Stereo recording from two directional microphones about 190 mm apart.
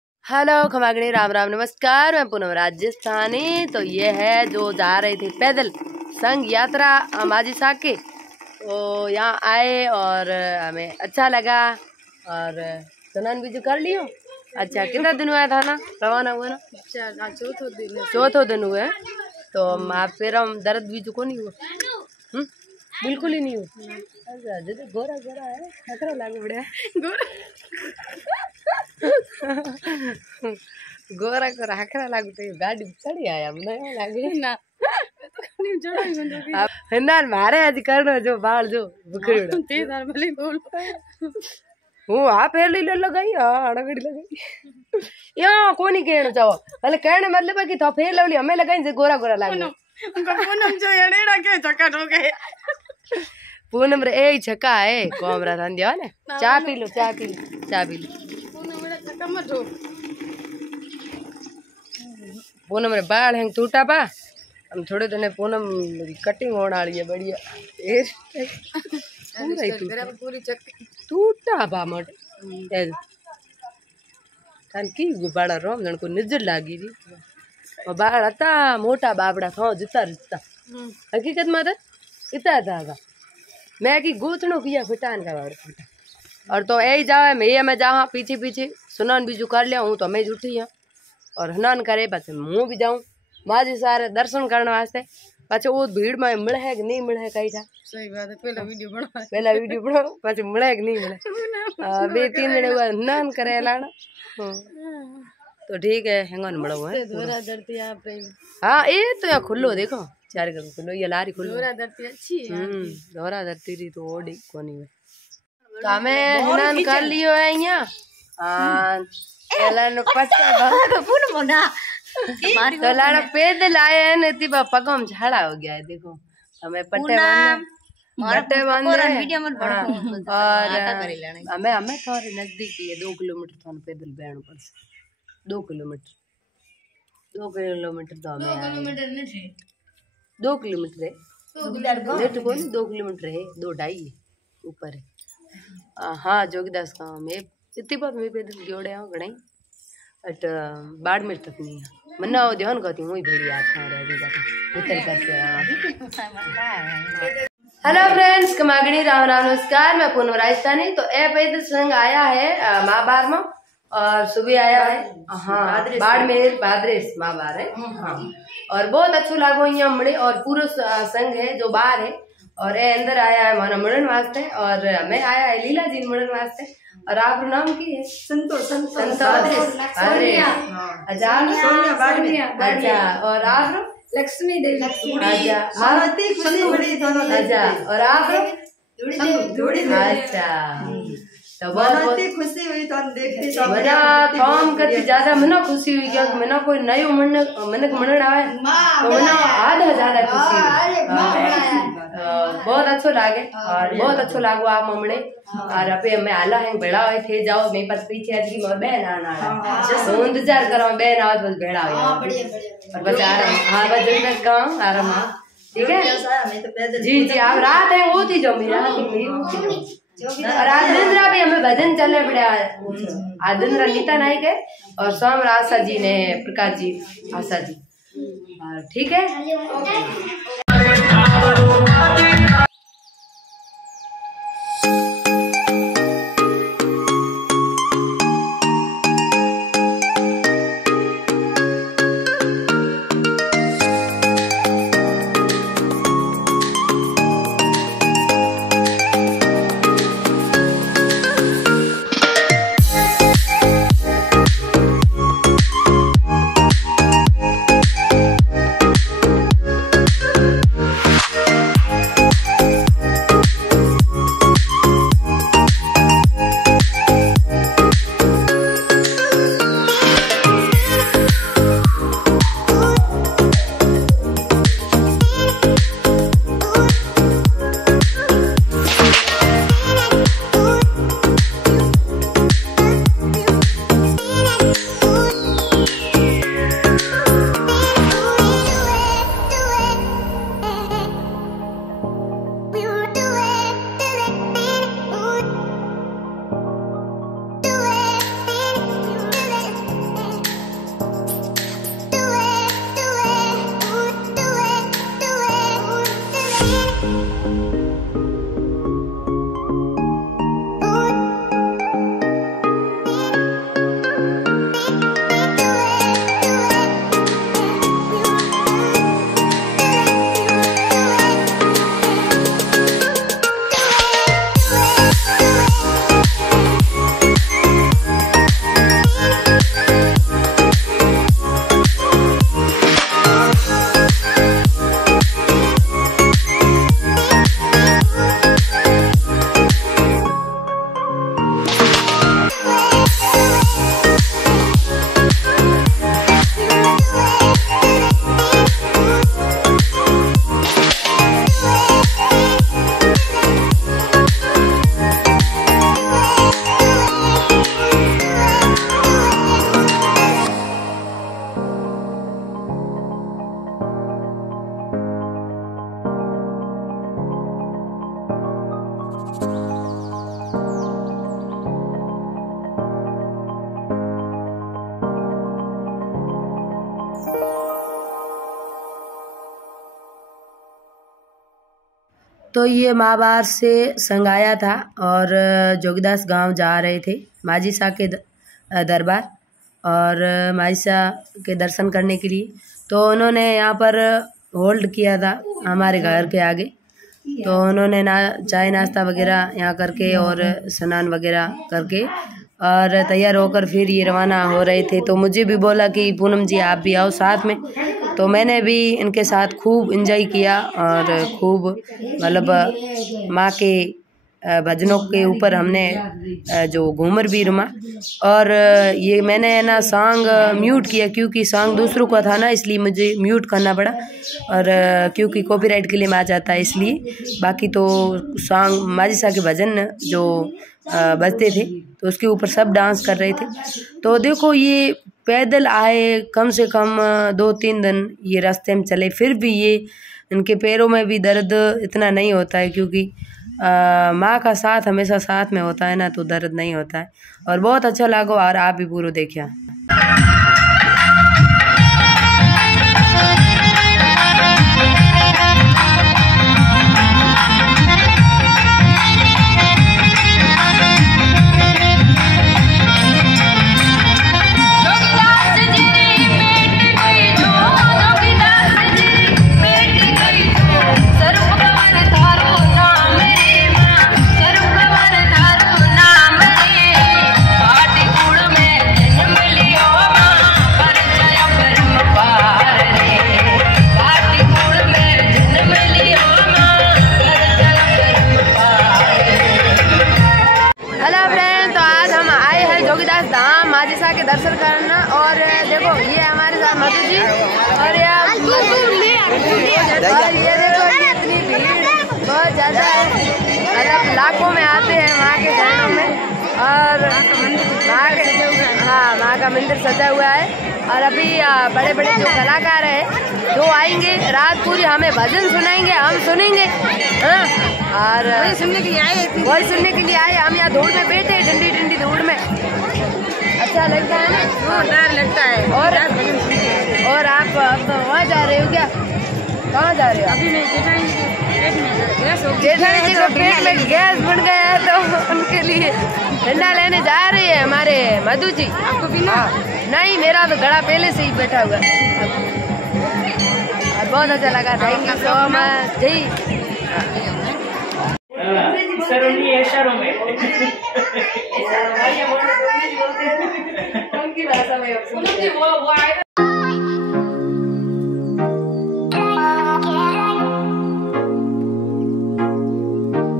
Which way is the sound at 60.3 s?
35° left (ahead or behind).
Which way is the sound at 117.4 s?
5° right (ahead or behind).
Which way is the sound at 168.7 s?
10° right (ahead or behind).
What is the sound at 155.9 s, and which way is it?
Speech, 5° left (ahead or behind).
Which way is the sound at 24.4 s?
5° right (ahead or behind).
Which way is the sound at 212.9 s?
15° right (ahead or behind).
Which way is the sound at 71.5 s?
5° right (ahead or behind).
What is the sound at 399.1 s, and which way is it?
Speech, 10° right (ahead or behind).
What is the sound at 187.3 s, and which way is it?
A woman's voice, 15° right (ahead or behind).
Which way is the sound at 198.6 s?
40° left (ahead or behind).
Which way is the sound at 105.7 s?
5° right (ahead or behind).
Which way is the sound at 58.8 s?
20° left (ahead or behind).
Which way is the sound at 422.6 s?
5° right (ahead or behind).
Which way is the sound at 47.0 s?
5° right (ahead or behind).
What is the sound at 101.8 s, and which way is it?
Speech, 10° right (ahead or behind).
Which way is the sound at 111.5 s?
15° left (ahead or behind).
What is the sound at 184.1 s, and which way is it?
Speech, 20° left (ahead or behind).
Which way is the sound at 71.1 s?
15° right (ahead or behind).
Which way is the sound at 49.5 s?
5° left (ahead or behind).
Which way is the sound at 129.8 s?
35° right (ahead or behind).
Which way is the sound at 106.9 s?
25° left (ahead or behind).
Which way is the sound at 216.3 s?
10° left (ahead or behind).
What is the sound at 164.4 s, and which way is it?
A woman's voice, 10° right (ahead or behind).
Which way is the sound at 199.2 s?
10° right (ahead or behind).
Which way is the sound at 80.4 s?
15° left (ahead or behind).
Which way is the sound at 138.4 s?
45° left (ahead or behind).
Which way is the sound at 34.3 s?
5° left (ahead or behind).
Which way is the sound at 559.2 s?
Centre (ahead or behind).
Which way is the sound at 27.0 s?
10° left (ahead or behind).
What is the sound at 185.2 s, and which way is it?
A woman's voice, 15° right (ahead or behind).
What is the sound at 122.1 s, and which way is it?
A woman's voice, centre (ahead or behind).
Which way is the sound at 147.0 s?
15° right (ahead or behind).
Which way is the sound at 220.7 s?
5° right (ahead or behind).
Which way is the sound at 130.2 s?
10° right (ahead or behind).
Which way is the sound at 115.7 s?
5° right (ahead or behind).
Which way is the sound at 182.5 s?
15° right (ahead or behind).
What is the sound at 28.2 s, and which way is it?
Speech, 20° right (ahead or behind).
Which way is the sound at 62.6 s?
5° right (ahead or behind).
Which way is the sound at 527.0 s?
10° right (ahead or behind).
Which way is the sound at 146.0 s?
5° right (ahead or behind).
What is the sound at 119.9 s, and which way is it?
Speech, 20° right (ahead or behind).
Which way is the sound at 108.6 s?
5° right (ahead or behind).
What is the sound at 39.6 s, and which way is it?
A woman's voice, 10° left (ahead or behind).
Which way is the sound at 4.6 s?
10° right (ahead or behind).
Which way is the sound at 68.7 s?
20° left (ahead or behind).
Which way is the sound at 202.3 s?
10° right (ahead or behind).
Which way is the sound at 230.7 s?
10° left (ahead or behind).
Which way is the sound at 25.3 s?
20° right (ahead or behind).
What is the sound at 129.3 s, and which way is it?
Speech, centre (ahead or behind).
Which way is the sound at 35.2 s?
10° left (ahead or behind).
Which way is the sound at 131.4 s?
10° right (ahead or behind).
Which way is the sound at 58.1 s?
40° left (ahead or behind).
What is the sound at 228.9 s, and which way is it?
A woman's voice, 5° right (ahead or behind).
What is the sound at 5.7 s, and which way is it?
Dog, 40° left (ahead or behind).